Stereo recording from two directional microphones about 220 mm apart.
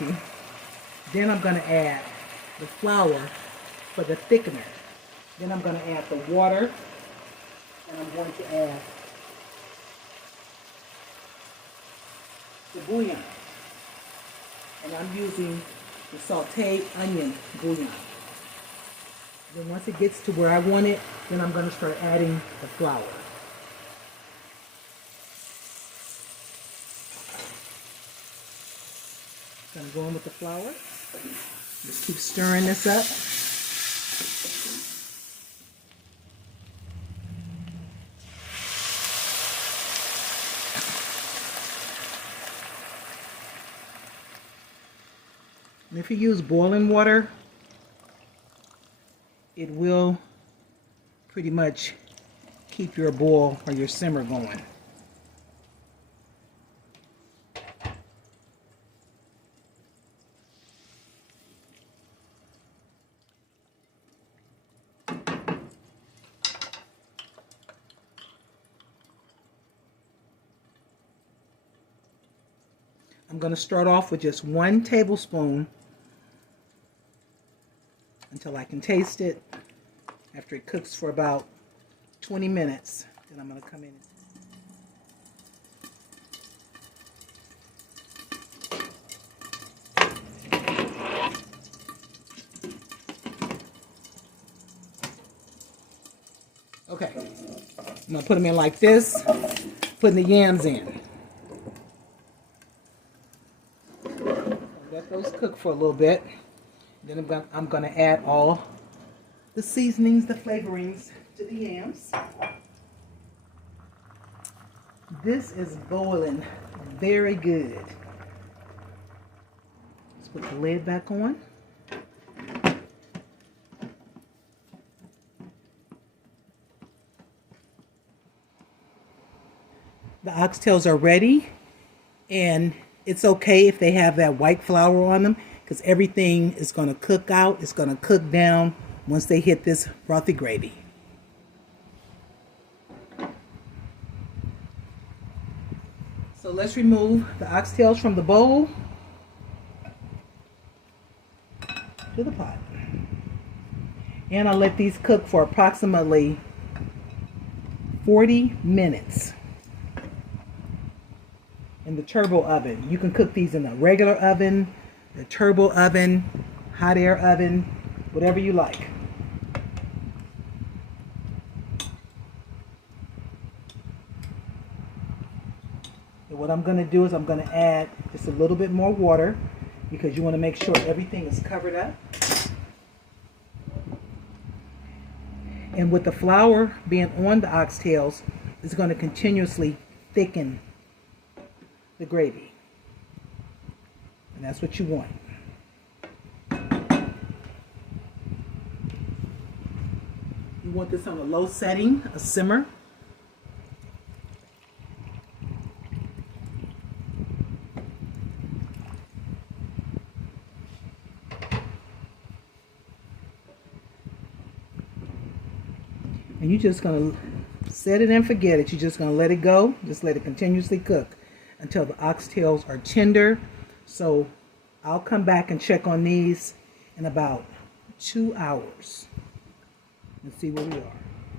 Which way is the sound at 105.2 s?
45° left (ahead or behind).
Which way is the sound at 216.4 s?
40° left (ahead or behind).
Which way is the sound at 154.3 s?
35° left (ahead or behind).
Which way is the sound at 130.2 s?
35° left (ahead or behind).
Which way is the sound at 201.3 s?
55° left (ahead or behind).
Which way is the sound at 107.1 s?
45° left (ahead or behind).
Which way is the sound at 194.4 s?
40° left (ahead or behind).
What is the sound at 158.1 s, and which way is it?
Speech, 40° left (ahead or behind).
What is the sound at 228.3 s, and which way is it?
Speech, 45° left (ahead or behind).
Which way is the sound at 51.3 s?
50° left (ahead or behind).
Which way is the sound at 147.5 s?
45° left (ahead or behind).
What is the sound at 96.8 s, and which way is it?
Frying, 45° left (ahead or behind).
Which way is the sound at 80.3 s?
40° left (ahead or behind).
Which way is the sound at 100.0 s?
50° left (ahead or behind).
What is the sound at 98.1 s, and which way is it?
Speech, 50° left (ahead or behind).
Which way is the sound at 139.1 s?
40° left (ahead or behind).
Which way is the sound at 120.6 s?
40° left (ahead or behind).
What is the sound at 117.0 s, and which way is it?
Speech, 50° left (ahead or behind).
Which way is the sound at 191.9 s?
40° left (ahead or behind).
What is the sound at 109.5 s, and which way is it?
Speech, 50° left (ahead or behind).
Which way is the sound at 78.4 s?
45° left (ahead or behind).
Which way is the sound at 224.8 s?
45° left (ahead or behind).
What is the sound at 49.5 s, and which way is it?
Speech, 45° left (ahead or behind).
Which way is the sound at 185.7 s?
45° left (ahead or behind).